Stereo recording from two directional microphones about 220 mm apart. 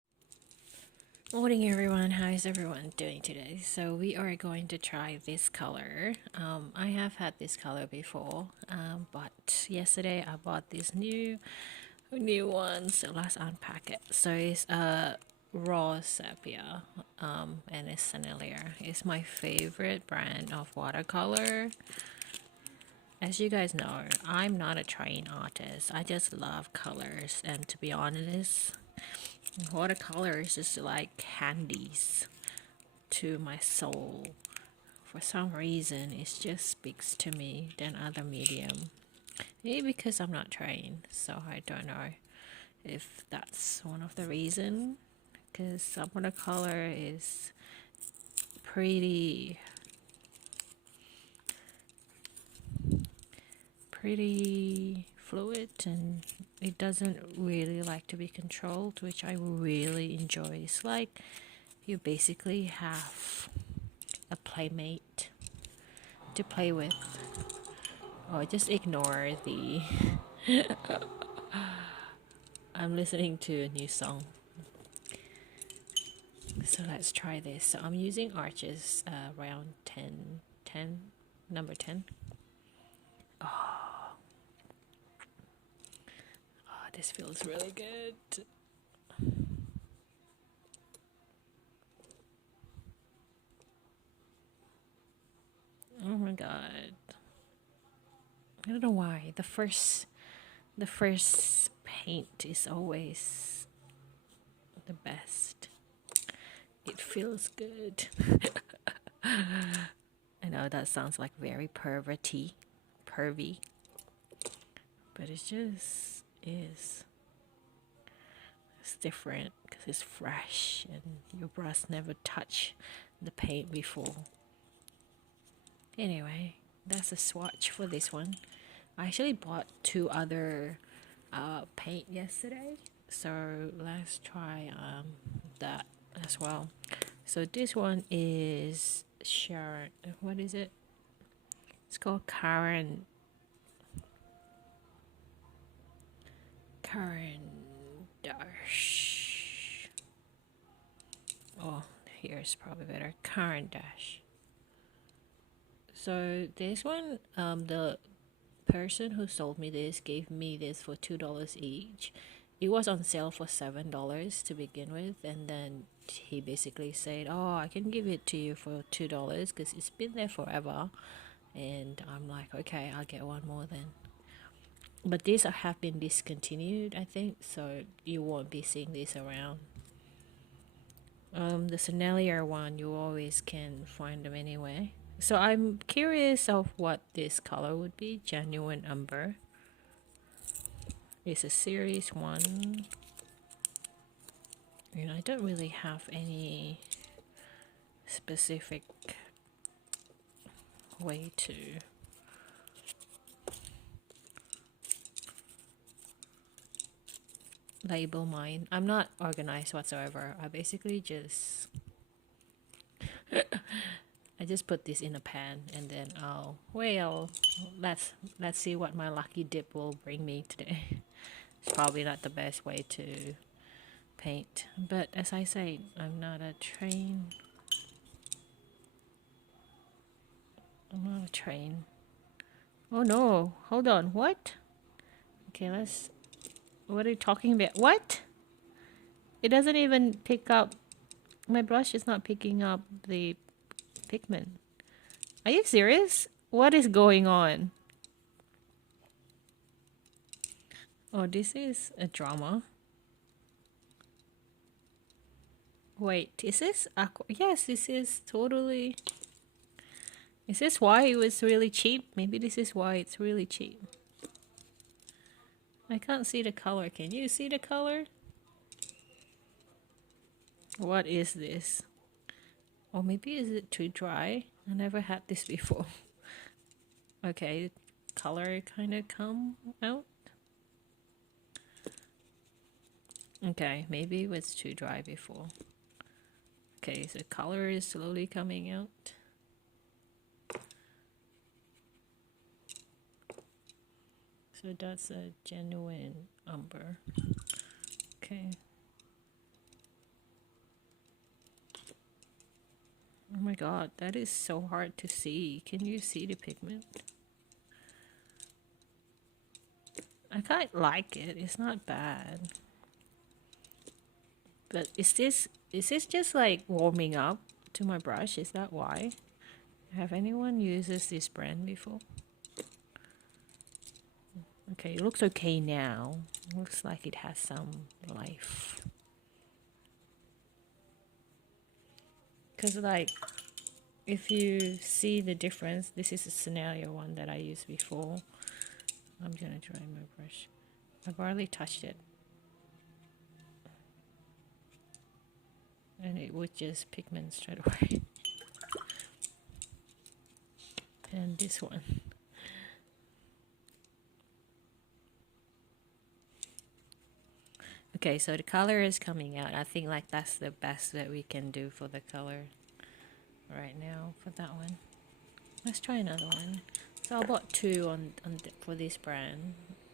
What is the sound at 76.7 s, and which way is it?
Speech, 30° right (ahead or behind).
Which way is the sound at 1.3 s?
40° right (ahead or behind).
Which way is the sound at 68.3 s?
30° right (ahead or behind).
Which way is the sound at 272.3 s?
45° right (ahead or behind).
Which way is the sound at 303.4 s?
45° right (ahead or behind).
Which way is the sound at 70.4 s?
30° right (ahead or behind).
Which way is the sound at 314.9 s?
45° right (ahead or behind).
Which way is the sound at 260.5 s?
45° right (ahead or behind).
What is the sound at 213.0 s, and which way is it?
A woman's voice, 35° right (ahead or behind).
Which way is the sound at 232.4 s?
45° right (ahead or behind).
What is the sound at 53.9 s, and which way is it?
Speech, 45° right (ahead or behind).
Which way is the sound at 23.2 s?
45° right (ahead or behind).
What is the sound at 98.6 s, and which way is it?
Speech, 40° right (ahead or behind).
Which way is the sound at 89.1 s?
25° right (ahead or behind).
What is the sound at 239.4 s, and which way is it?
Speech, 45° right (ahead or behind).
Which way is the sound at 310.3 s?
45° right (ahead or behind).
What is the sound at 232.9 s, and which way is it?
Speech, 45° right (ahead or behind).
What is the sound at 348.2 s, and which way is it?
Wind chime, 10° right (ahead or behind).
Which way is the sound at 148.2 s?
40° right (ahead or behind).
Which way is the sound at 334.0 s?
35° right (ahead or behind).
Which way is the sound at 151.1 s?
40° right (ahead or behind).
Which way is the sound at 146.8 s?
25° right (ahead or behind).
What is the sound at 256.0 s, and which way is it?
Speech, 45° right (ahead or behind).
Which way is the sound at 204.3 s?
35° right (ahead or behind).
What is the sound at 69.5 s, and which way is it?
Speech, 30° right (ahead or behind).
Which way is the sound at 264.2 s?
30° right (ahead or behind).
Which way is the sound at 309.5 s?
35° right (ahead or behind).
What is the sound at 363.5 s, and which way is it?
Speech, 35° right (ahead or behind).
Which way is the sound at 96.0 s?
40° right (ahead or behind).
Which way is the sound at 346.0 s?
35° right (ahead or behind).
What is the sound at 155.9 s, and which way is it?
Speech, 30° right (ahead or behind).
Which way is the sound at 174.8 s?
40° right (ahead or behind).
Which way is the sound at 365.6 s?
40° right (ahead or behind).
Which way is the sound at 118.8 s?
45° right (ahead or behind).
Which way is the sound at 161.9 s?
30° right (ahead or behind).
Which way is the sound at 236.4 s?
45° right (ahead or behind).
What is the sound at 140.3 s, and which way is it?
Speech, 45° right (ahead or behind).